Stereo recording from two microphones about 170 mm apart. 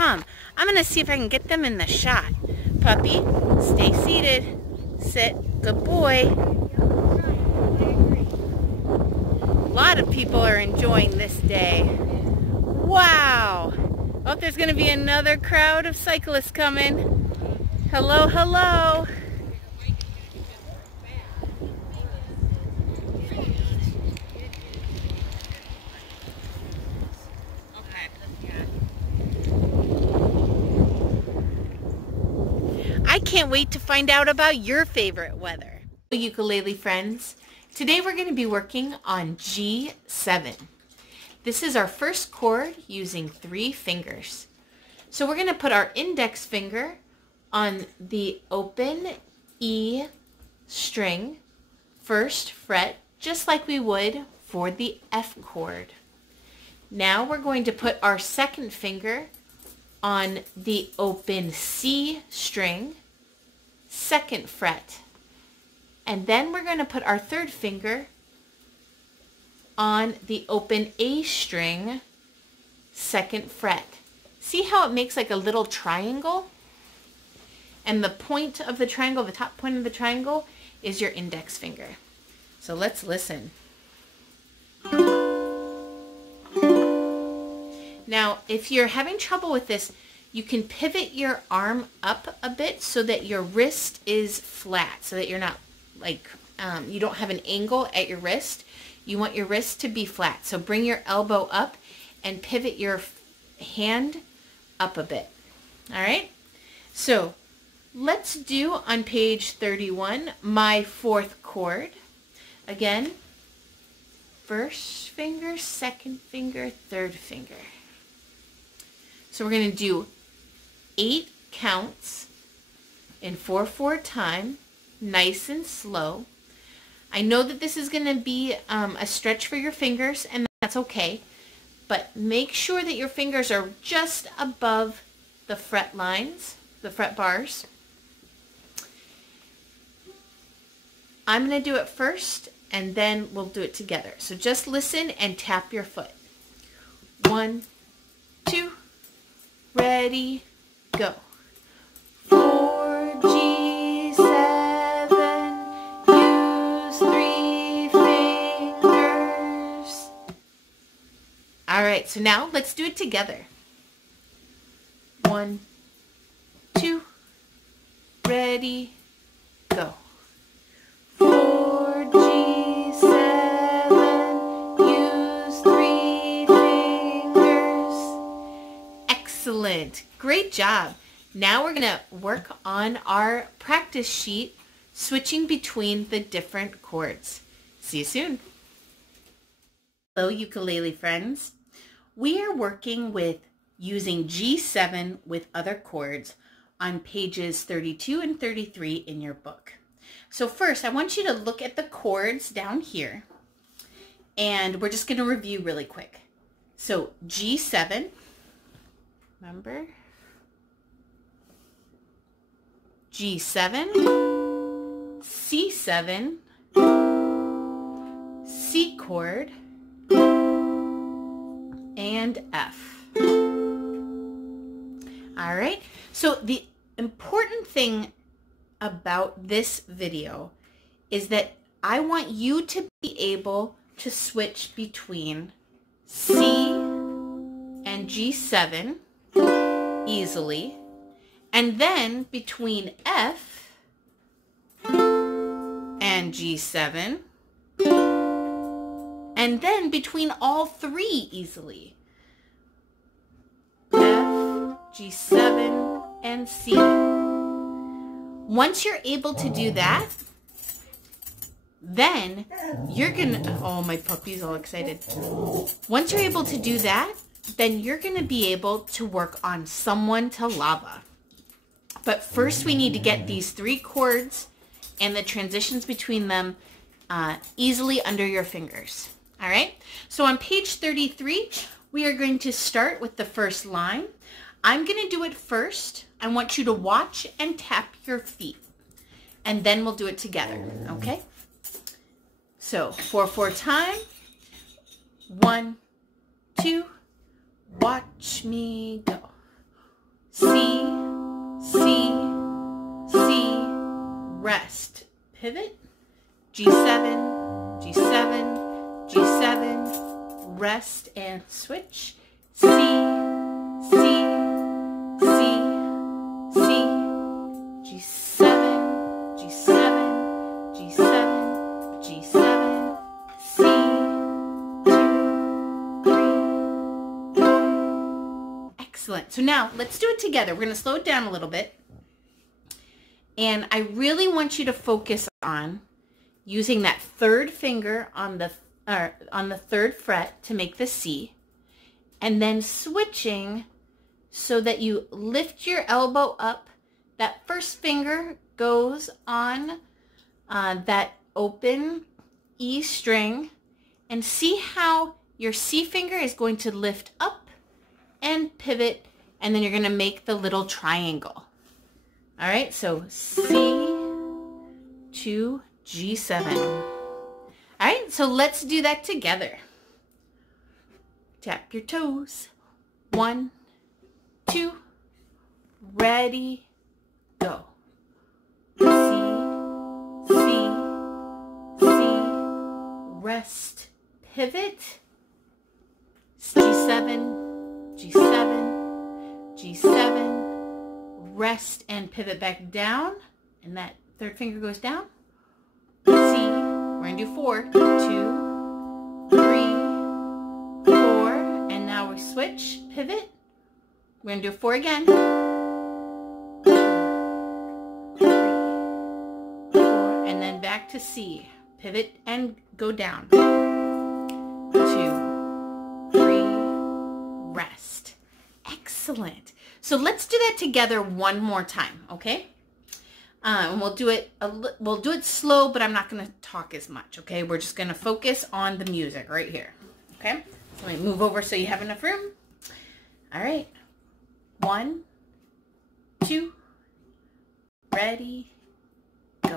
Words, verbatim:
I'm going to see if I can get them in the shot. Puppy, stay seated. Sit. Good boy. A lot of people are enjoying this day. Wow. Oh, there's going to be another crowd of cyclists coming. Hello, hello. I can't wait to find out about your favorite weather. Ukulele friends, today we're going to be working on G seven. This is our first chord using three fingers. So we're going to put our index finger on the open E string, first fret, just like we would for the F chord. Now we're going to put our second finger on the open C string, second fret. And then we're going to put our third finger on the open A string, second fret. See how it makes like a little triangle? And the point of the triangle, the top point of the triangle, is your index finger. So let's listen. Now, if you're having trouble with this, you can pivot your arm up a bit so that your wrist is flat, so that you're not like, um, you don't have an angle at your wrist. You want your wrist to be flat. So bring your elbow up and pivot your hand up a bit. All right? So let's do on page thirty-one, my fourth chord. Again, first finger, second finger, third finger. So we're going to do eight counts in four four time, nice and slow. I know that this is going to be um, a stretch for your fingers, and that's okay, but make sure that your fingers are just above the fret lines, the fret bars. I'm going to do it first, and then we'll do it together. So just listen and tap your foot. One, two, ready, go. Four, G, seven, use three fingers. All right, so now let's do it together. One, two, ready, go. Four, G, seven, use three fingers. Excellent. Great job. Now we're going to work on our practice sheet, switching between the different chords. See you soon. Hello, ukulele friends. We are working with using G seven with other chords on pages thirty-two and thirty-three in your book. So first, I want you to look at the chords down here, and we're just going to review really quick. So G seven, remember? G seven, C seven, C chord, and F. All right, so the important thing about this video is that I want you to be able to switch between C and G seven easily, and then between F and G seven, and then between all three easily. F, G seven, and C. Once you're able to do that, then you're gonna, oh, my puppy's all excited. Once you're able to do that, then you're gonna be able to work on Someone to Lava. But first we need to get these three chords and the transitions between them uh, easily under your fingers. All right, so on page thirty-three, we are going to start with the first line. I'm gonna do it first. I want you to watch and tap your feet, and then we'll do it together, okay? So four, four time. One, two, watch me go. C, C, C, rest, pivot, G seven, G seven, G seven, rest and switch, C, C, C, C, G seven, G seven, G seven, G seven, C, two, three, four. Excellent. So now let's do it together. We're going to slow it down a little bit. And I really want you to focus on using that third finger on the or on the third fret to make the C, and then switching so that you lift your elbow up. That first finger goes on uh, that open E string, and see how your C finger is going to lift up and pivot, and then you're going to make the little triangle. All right, so C to G seven. All right, so let's do that together. Tap your toes. One, two, ready, go. C, C, C, rest, pivot. G seven, G seven, G seven, rest and pivot back down. And that third finger goes down. C, we're going to do four, two, three, four, and now we switch, pivot. We're going to do four again. Two, three, four, and then back to C. Pivot and go down. Two, three, rest. Excellent. So let's do that together one more time, okay? Um, and we'll do it a we'll do it slow, but I'm not going to talk as much, okay? We're just going to focus on the music right here, okay? So let me move over so you have enough room. All right. One, two, ready,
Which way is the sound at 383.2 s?
10° left (ahead or behind).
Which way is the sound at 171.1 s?
Centre (ahead or behind).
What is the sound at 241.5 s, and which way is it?
A woman's voice, centre (ahead or behind).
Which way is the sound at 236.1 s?
Centre (ahead or behind).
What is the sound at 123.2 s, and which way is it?
A woman's voice, centre (ahead or behind).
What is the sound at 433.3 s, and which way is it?
Speech, 10° left (ahead or behind).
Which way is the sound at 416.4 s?
Centre (ahead or behind).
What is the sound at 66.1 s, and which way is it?
A woman's voice, 5° right (ahead or behind).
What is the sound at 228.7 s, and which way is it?
Speech, centre (ahead or behind).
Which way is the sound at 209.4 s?
5° left (ahead or behind).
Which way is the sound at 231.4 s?
Centre (ahead or behind).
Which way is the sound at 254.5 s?
Centre (ahead or behind).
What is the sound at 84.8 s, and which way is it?
Music, centre (ahead or behind).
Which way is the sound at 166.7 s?
Centre (ahead or behind).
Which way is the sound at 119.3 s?
Centre (ahead or behind).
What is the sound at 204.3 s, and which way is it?
Speech, 5° left (ahead or behind).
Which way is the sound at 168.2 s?
Centre (ahead or behind).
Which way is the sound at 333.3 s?
5° left (ahead or behind).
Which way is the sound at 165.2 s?
Centre (ahead or behind).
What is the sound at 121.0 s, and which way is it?
A woman's voice, centre (ahead or behind).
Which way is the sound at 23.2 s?
90° left.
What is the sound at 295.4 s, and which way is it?
Speech, centre (ahead or behind).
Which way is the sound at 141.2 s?
Centre (ahead or behind).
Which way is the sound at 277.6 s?
Centre (ahead or behind).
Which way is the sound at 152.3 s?
Centre (ahead or behind).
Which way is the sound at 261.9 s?
Centre (ahead or behind).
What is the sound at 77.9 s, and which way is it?
Speech, centre (ahead or behind).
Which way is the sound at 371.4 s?
Centre (ahead or behind).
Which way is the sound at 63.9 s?
Centre (ahead or behind).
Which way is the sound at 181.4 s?
Centre (ahead or behind).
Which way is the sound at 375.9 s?
10° left (ahead or behind).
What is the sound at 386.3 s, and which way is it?
Music, 5° left (ahead or behind).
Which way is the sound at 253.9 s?
Centre (ahead or behind).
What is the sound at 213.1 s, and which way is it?
Music, centre (ahead or behind).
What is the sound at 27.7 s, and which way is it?
Boat, 90° left.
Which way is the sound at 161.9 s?
Centre (ahead or behind).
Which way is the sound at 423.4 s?
5° left (ahead or behind).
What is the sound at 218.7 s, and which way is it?
Speech, 5° left (ahead or behind).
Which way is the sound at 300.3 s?
Centre (ahead or behind).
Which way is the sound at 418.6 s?
5° left (ahead or behind).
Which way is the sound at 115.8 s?
Centre (ahead or behind).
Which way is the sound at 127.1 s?
Centre (ahead or behind).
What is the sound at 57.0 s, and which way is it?
A woman's voice, centre (ahead or behind).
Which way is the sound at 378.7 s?
Centre (ahead or behind).